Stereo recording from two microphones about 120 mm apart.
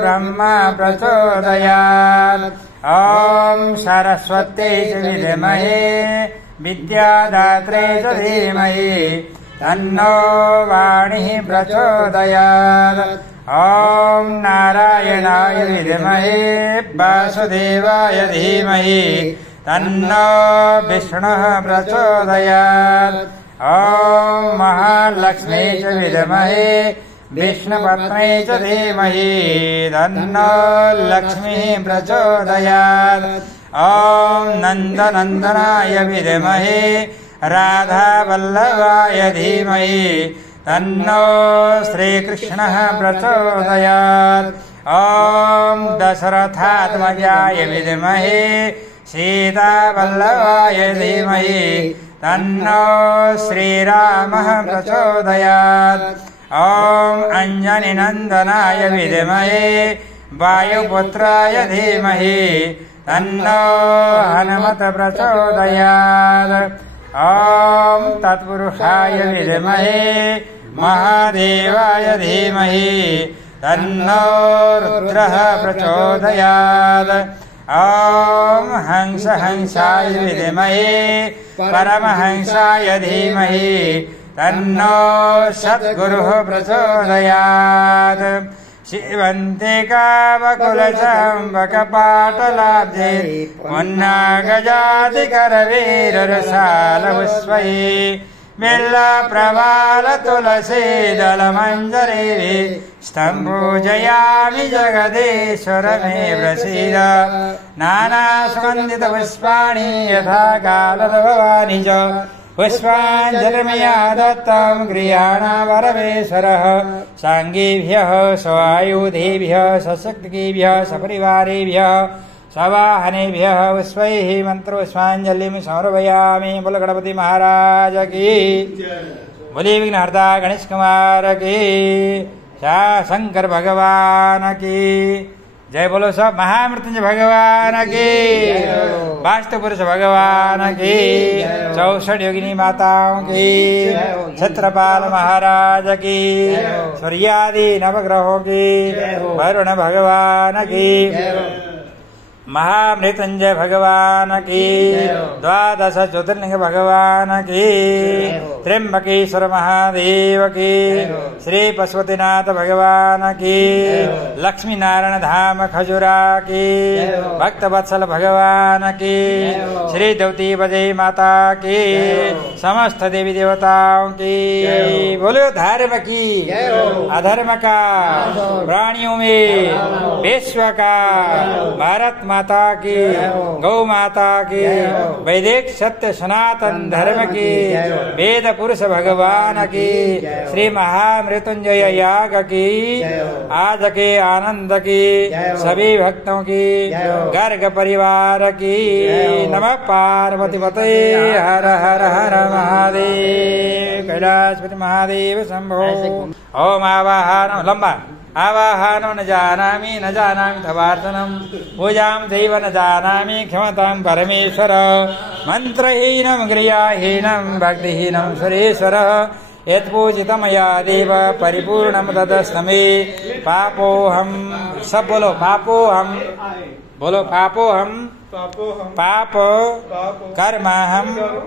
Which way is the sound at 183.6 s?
50° right (ahead or behind).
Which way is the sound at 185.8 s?
55° right (ahead or behind).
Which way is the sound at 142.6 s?
30° right (ahead or behind).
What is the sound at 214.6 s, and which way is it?
Mantra, 40° right (ahead or behind).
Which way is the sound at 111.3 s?
75° right (ahead or behind).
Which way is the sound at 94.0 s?
25° right (ahead or behind).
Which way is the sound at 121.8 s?
55° right (ahead or behind).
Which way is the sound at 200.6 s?
20° right (ahead or behind).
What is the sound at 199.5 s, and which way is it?
A man's voice, 50° right (ahead or behind).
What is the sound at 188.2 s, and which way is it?
A man's voice, 50° right (ahead or behind).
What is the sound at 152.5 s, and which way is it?
Mantra, 15° right (ahead or behind).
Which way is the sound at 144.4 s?
25° right (ahead or behind).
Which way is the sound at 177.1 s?
35° right (ahead or behind).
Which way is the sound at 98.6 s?
10° left (ahead or behind).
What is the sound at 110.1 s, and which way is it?
Mantra, 40° right (ahead or behind).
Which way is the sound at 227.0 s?
Centre (ahead or behind).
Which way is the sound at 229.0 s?
45° right (ahead or behind).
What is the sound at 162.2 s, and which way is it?
Mantra, 20° right (ahead or behind).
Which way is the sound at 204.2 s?
25° right (ahead or behind).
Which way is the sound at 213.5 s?
65° right (ahead or behind).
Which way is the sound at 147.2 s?
30° right (ahead or behind).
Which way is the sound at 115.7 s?
25° right (ahead or behind).